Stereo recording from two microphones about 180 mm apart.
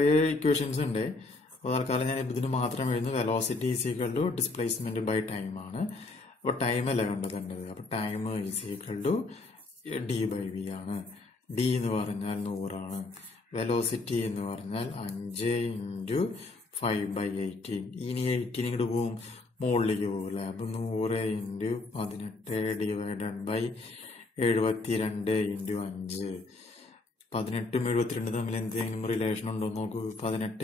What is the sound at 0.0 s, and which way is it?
Speech, 35° left (ahead or behind).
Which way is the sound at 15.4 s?
35° left (ahead or behind).